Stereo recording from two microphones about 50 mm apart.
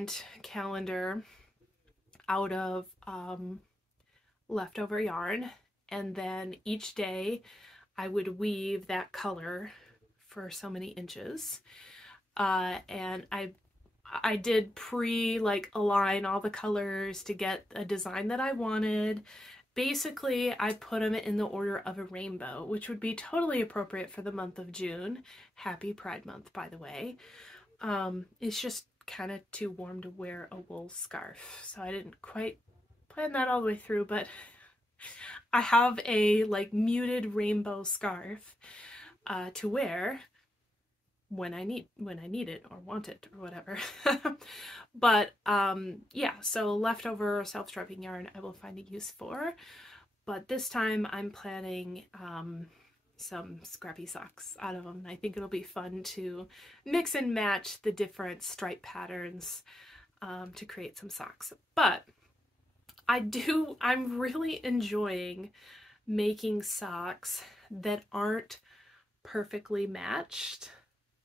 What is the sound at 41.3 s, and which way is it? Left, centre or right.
Speech, centre.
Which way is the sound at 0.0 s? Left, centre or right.
Centre.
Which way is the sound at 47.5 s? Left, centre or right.
Centre.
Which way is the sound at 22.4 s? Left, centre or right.
Left.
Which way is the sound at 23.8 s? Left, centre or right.
Left.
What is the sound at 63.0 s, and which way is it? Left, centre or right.
Speech, centre.